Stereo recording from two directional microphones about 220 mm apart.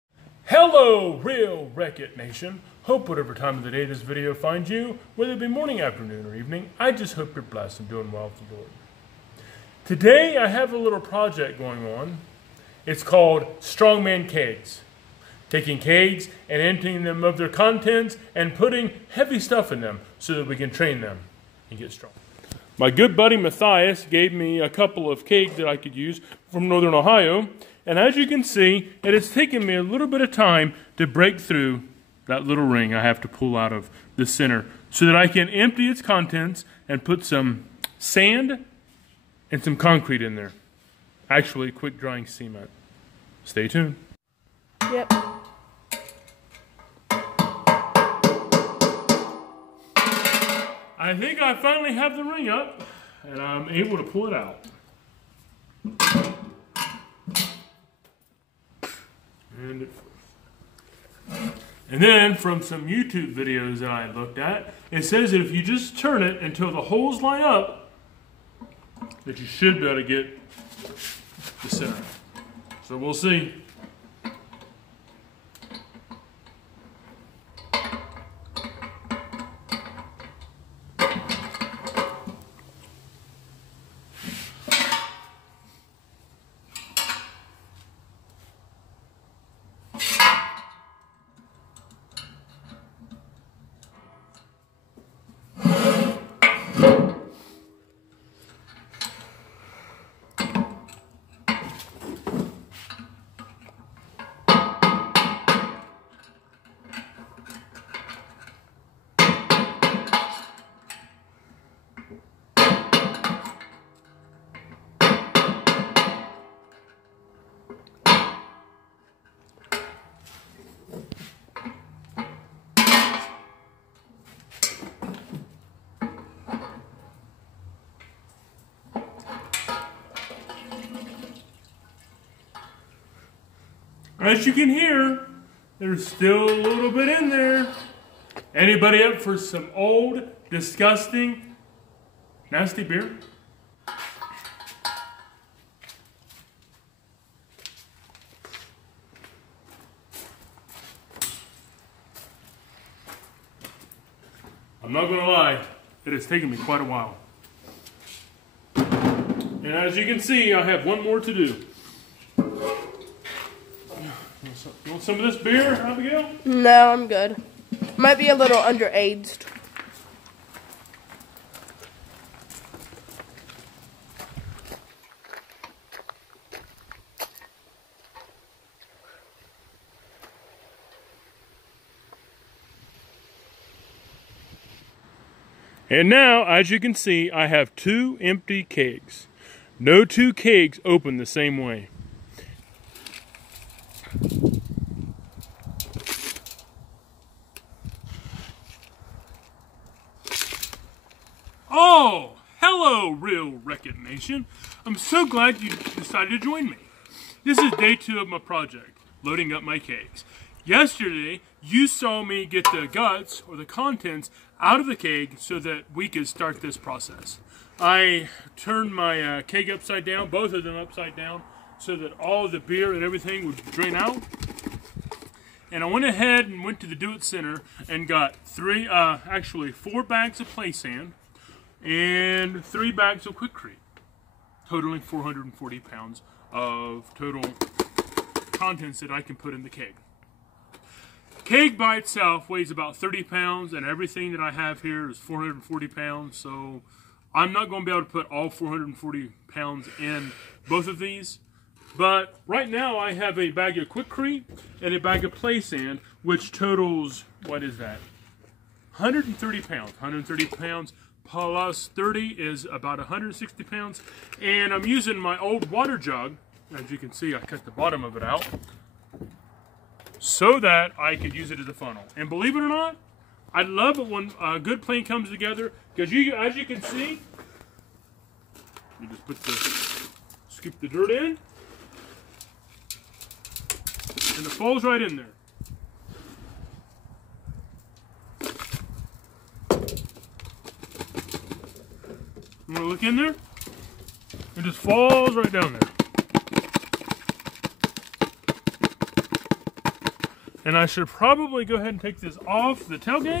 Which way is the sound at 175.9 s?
45° right (ahead or behind).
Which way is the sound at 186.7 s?
5° left (ahead or behind).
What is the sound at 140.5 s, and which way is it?
A man's voice, 15° left (ahead or behind).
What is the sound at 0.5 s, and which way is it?
A man's voice, 15° left (ahead or behind).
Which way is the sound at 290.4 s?
5° left (ahead or behind).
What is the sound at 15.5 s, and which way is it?
A man's voice, 15° left (ahead or behind).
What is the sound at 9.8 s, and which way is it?
A man's voice, 10° left (ahead or behind).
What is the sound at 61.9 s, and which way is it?
A man's voice, 45° left (ahead or behind).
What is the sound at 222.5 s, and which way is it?
Speech, 50° left (ahead or behind).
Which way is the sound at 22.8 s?
10° left (ahead or behind).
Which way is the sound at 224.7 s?
10° left (ahead or behind).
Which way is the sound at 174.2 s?
45° right (ahead or behind).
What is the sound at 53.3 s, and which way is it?
Speech, 30° left (ahead or behind).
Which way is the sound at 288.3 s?
5° left (ahead or behind).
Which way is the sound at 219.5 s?
35° left (ahead or behind).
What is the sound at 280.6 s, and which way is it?
Speech, centre (ahead or behind).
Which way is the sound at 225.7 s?
5° left (ahead or behind).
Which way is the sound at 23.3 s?
10° left (ahead or behind).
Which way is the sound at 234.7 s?
Centre (ahead or behind).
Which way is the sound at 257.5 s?
5° left (ahead or behind).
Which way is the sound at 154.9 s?
15° left (ahead or behind).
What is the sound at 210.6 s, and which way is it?
Speech, centre (ahead or behind).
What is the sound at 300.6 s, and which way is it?
Speech, 10° left (ahead or behind).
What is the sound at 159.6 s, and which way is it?
A man's voice, 15° left (ahead or behind).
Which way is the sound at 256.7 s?
15° right (ahead or behind).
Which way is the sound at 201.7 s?
Centre (ahead or behind).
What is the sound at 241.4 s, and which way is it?
A man's voice, 5° left (ahead or behind).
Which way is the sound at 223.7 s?
20° left (ahead or behind).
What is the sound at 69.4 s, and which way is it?
Speech, 30° left (ahead or behind).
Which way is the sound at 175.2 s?
45° right (ahead or behind).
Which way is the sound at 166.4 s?
15° left (ahead or behind).